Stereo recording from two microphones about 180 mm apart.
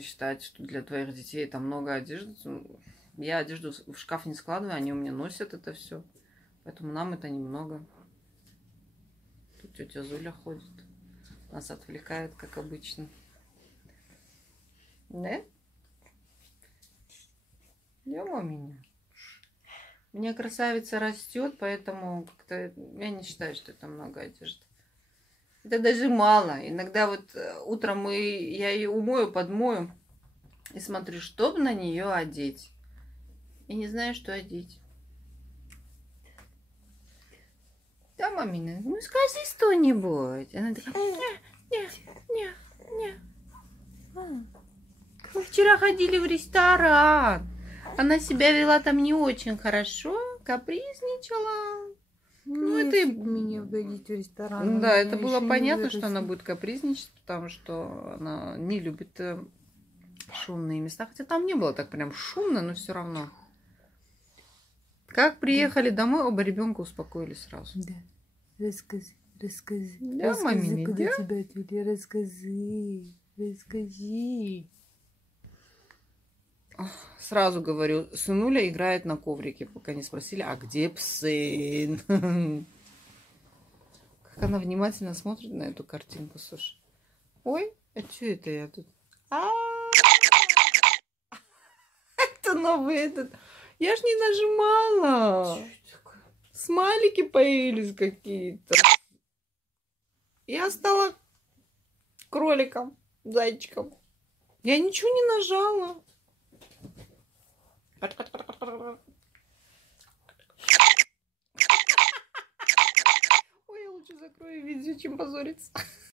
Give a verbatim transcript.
считаете, что для твоих детей там много одежды. Я одежду в шкаф не складываю, они у меня носят это все. Поэтому нам это немного. Тут тетя Зуля ходит. Нас отвлекает, как обычно. Да? Лёма меня. У меня красавица растет, поэтому как-то я не считаю, что это много одежды. Это даже мало. Иногда вот утром мы, я ее умою, подмою и смотрю, что на нее одеть. И не знаю, что одеть. Да, мамина, ну скажи что-нибудь. Она такая, не, не, не, не. Мы вчера ходили в ресторан. Она себя вела там не очень хорошо, капризничала. Ну, это и меня водить в ресторан. Да, это было понятно, что она будет капризничать, потому что она не любит шумные места. Хотя там не было так прям шумно, но все равно. Как приехали домой, оба ребенка успокоились сразу. Да. Расскажи, расскажи. Да, расскажи, мамина, куда да? тебя отвели. Расскажи, расскажи. Сразу говорю, сынуля играет на коврике, пока не спросили, а где сын? Как она внимательно смотрит на эту картинку, слушай. Ой, а что это я тут? Это новый этот. Я ж не нажимала. Смайлики появились какие-то. Я стала кроликом, зайчиком. Я ничего не нажала. Ой, я лучше закрою видео, чем позориться.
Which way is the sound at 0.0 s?
Centre (ahead or behind).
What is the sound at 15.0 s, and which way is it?
Speech, centre (ahead or behind).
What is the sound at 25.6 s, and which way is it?
Speech, centre (ahead or behind).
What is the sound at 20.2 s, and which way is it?
Speech, 5° right (ahead or behind).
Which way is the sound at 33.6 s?
Centre (ahead or behind).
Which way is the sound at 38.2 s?
Centre (ahead or behind).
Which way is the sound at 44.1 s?
30° left (ahead or behind).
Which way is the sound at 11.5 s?
Centre (ahead or behind).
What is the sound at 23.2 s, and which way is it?
Speech, centre (ahead or behind).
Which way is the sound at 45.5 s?
5° right (ahead or behind).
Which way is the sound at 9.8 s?
Centre (ahead or behind).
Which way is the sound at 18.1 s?
Centre (ahead or behind).